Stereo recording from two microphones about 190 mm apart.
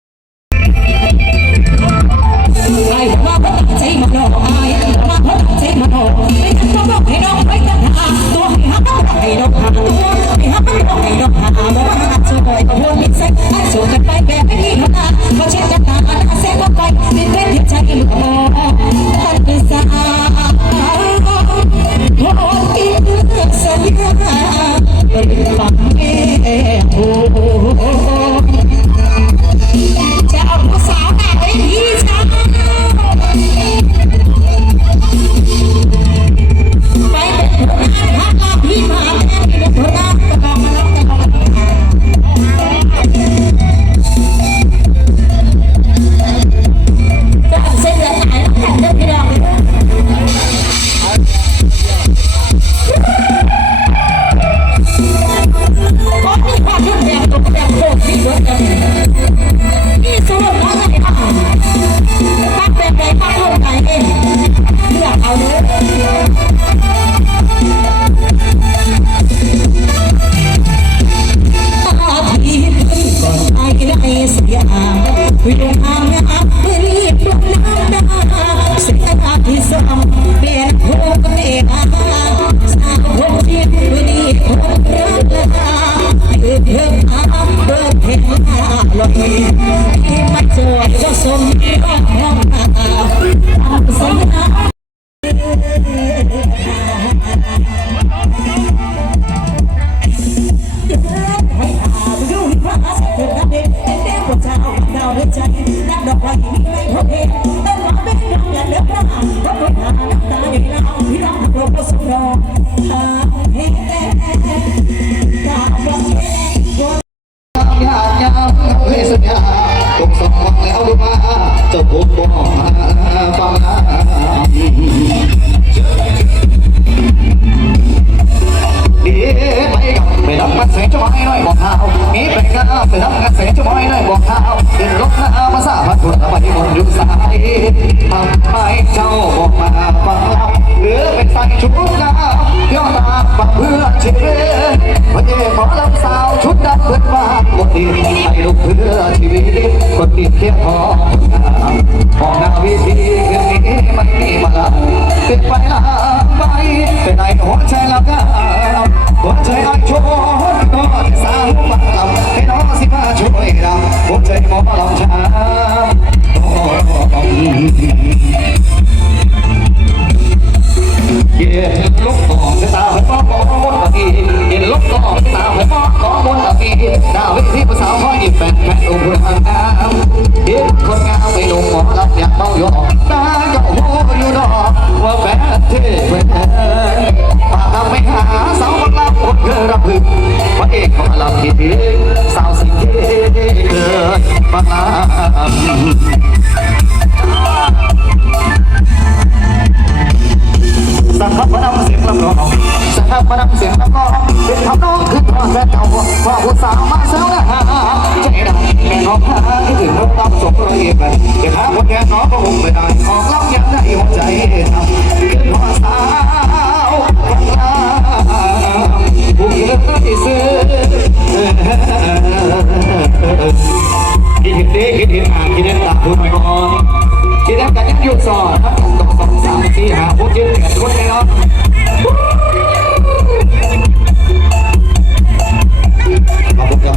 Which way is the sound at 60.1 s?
65° left (ahead or behind).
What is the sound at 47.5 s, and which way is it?
Music, 65° left (ahead or behind).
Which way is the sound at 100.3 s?
65° left (ahead or behind).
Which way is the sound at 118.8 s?
60° left (ahead or behind).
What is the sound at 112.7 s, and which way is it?
Music, 70° left (ahead or behind).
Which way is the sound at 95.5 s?
65° left (ahead or behind).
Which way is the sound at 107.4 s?
70° left (ahead or behind).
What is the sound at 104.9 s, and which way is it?
Music, 60° left (ahead or behind).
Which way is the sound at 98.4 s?
60° left (ahead or behind).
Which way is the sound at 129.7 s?
30° left (ahead or behind).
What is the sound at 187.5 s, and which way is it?
Music, centre (ahead or behind).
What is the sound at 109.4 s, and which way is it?
Music, 70° left (ahead or behind).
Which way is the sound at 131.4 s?
30° left (ahead or behind).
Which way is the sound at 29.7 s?
55° left (ahead or behind).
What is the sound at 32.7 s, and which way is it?
Music, 55° left (ahead or behind).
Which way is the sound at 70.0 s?
65° left (ahead or behind).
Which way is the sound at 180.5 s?
25° left (ahead or behind).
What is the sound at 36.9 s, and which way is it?
Music, 65° left (ahead or behind).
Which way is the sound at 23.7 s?
60° left (ahead or behind).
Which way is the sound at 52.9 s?
65° left (ahead or behind).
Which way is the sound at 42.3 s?
65° left (ahead or behind).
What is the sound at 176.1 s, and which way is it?
Music, 25° left (ahead or behind).